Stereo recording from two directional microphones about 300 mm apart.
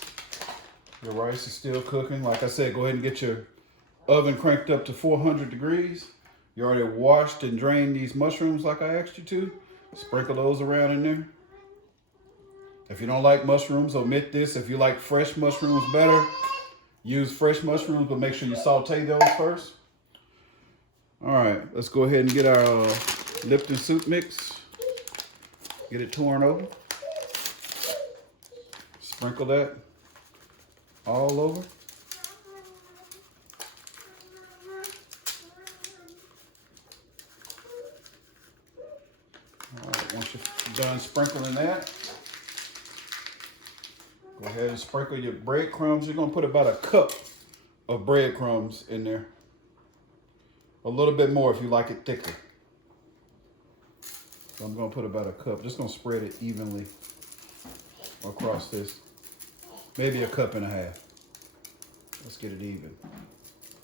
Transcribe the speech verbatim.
The rice is still cooking. Like I said, go ahead and get your oven cranked up to four hundred degrees. You already washed and drained these mushrooms like I asked you to. Sprinkle those around in there. If you don't like mushrooms, omit this. If you like fresh mushrooms better, use fresh mushrooms, but make sure you saute those first. All right, let's go ahead and get our uh, Lipton soup mix. Get it torn over. Sprinkle that all over. All right, once you're done sprinkling that, go ahead and sprinkle your breadcrumbs. You're gonna put about a cup of breadcrumbs in there. A little bit more if you like it thicker. So I'm gonna put about a cup. Just gonna spread it evenly across this. Maybe a cup and a half. Let's get it even.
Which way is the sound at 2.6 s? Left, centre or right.
Centre.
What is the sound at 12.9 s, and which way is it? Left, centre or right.
Speech, centre.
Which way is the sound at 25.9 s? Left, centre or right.
Right.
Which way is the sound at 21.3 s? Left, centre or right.
Right.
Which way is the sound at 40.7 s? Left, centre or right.
Centre.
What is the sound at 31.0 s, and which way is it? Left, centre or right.
Speech, right.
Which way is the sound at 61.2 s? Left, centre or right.
Centre.